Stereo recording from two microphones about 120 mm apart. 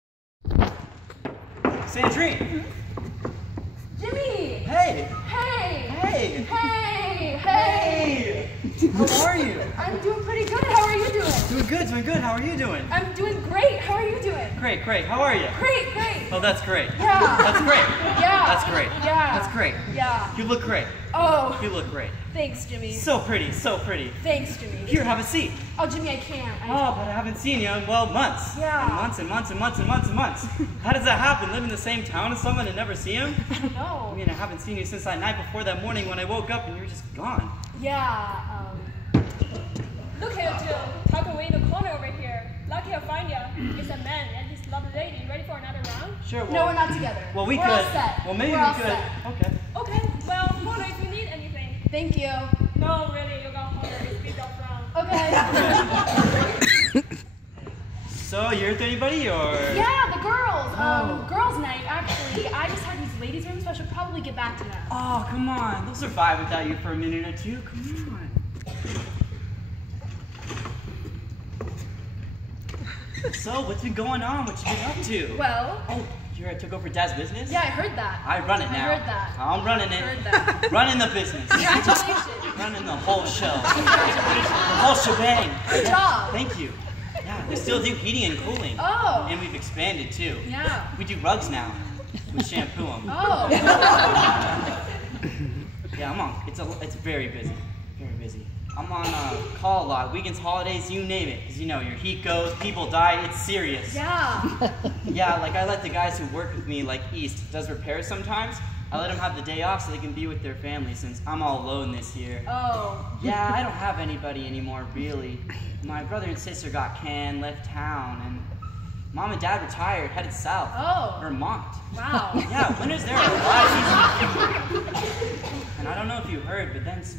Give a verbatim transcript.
Sandrine! Mm-hmm. Jimmy! Hey! Hey! Hey! Hey! Hey! How are you? I'm doing pretty good. How are you doing? Doing good, doing good. How are you doing? I'm doing great. How are you doing? Great, great. How are you? Great, great. Oh, that's great. Yeah. That's great. Yeah. That's great. Yeah. That's great. Yeah. You look great. Oh. You look great. Thanks, Jimmy. So pretty, so pretty. Thanks, Jimmy. Here, have a seat. Oh, Jimmy, I can't. I... Oh, but I haven't seen you in, well, months. Yeah. And months and months and months and months and months. How does that happen? Live in the same town as someone and never see him? I don't know. I mean, I haven't seen you since that night before that morning when I woke up and you were just gone. Yeah, um... Look at you, tuck away in the corner over here. Lucky I'll find you. It's a man and his lovely lady. Ready for another round? Sure. Well, no, we're not together. Well, we we're could. All set. Well, maybe we're we all could. Set. Okay. Okay. Well, hold on if you need anything. Thank you. No, really, you got hungry. Speak up front. Okay. So you're with anybody, or? Yeah, the girls. Oh. Um, girls' night. Actually, I just had these ladies' rooms, so I should probably get back to them. Oh, come on. They'll survive without you for a minute or two. Come on. So, what's been going on? What you been up to? Well... Oh, you heard I took over Dad's business? Yeah, I heard that. I run it now. I heard that. I'm running it. I heard that. Running the business. Congratulations. Running the whole show. Congratulations. The whole shebang. Good job. Thank you. Yeah, we still do heating and cooling. Oh. And we've expanded, too. Yeah. We do rugs now. We shampoo them. Oh. Yeah, I'm on. It's, a, it's very busy. Very busy. I'm on uh, call a lot, weekends, holidays, you name it. Because, you know, your heat goes, people die, it's serious. Yeah. Yeah, like I let the guys who work with me, like East, does repairs sometimes. I let them have the day off so they can be with their family since I'm all alone this year. Oh. Yeah, I don't have anybody anymore, really. My brother and sister got canned, left town, and Mom and Dad retired, headed south. Oh. Vermont. Wow. Yeah, winters there are a lot easier. And I don't know if you heard, but then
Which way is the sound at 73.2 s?
5° left (ahead or behind).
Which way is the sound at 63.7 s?
Centre (ahead or behind).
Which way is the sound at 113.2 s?
5° left (ahead or behind).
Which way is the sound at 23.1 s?
10° left (ahead or behind).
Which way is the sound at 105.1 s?
5° left (ahead or behind).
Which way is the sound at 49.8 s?
15° left (ahead or behind).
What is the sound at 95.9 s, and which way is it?
A man's voice, 10° left (ahead or behind).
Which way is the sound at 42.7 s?
20° left (ahead or behind).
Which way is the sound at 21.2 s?
5° left (ahead or behind).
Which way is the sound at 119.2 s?
5° left (ahead or behind).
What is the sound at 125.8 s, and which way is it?
A man's voice, 5° left (ahead or behind).